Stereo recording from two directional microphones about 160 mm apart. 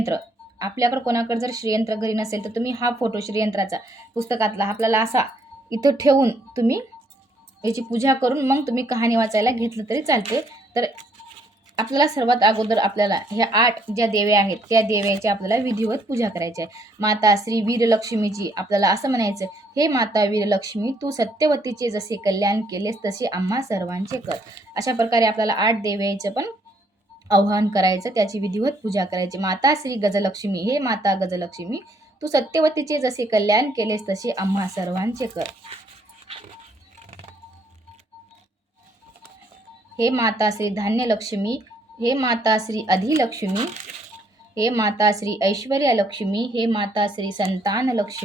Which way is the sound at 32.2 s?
20° right (ahead or behind).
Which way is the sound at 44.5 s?
20° right (ahead or behind).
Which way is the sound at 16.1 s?
20° right (ahead or behind).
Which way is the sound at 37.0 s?
40° right (ahead or behind).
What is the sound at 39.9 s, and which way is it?
Speech, 20° right (ahead or behind).